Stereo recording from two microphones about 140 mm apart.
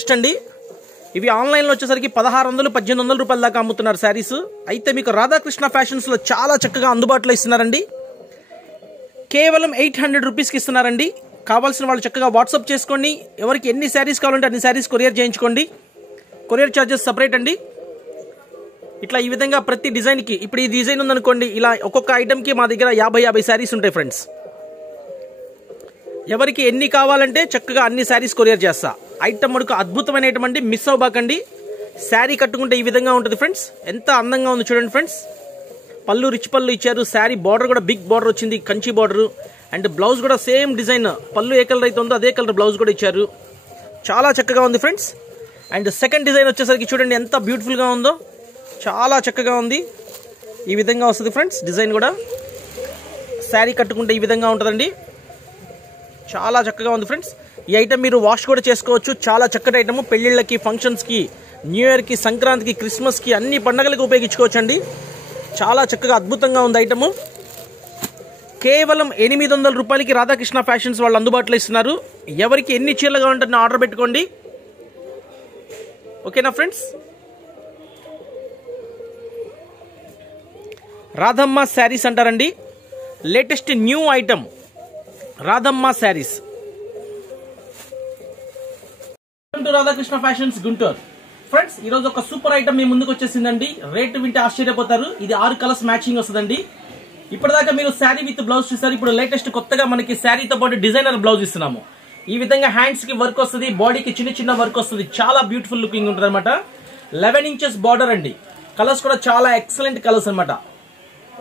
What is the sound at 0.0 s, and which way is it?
Speech, 30° left (ahead or behind).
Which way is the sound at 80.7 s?
5° left (ahead or behind).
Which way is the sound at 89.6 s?
35° left (ahead or behind).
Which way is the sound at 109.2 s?
20° left (ahead or behind).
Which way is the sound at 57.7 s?
20° left (ahead or behind).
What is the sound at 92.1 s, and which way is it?
Speech, 35° left (ahead or behind).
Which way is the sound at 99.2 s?
5° left (ahead or behind).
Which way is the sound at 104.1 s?
40° left (ahead or behind).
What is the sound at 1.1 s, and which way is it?
A man's voice, 10° left (ahead or behind).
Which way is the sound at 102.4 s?
10° left (ahead or behind).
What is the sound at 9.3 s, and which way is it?
A man's voice, 10° left (ahead or behind).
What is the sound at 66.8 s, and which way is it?
Speech, 35° left (ahead or behind).